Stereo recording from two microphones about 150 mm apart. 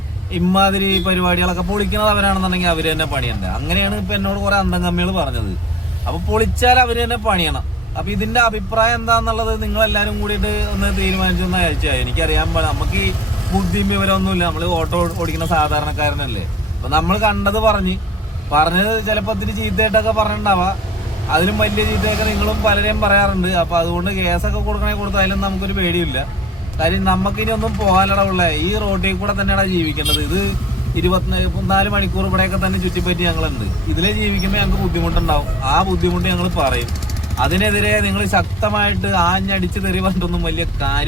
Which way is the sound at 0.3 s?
20° left (ahead or behind).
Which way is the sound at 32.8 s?
20° left (ahead or behind).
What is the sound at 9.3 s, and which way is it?
A man's voice, 15° left (ahead or behind).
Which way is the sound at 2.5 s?
15° left (ahead or behind).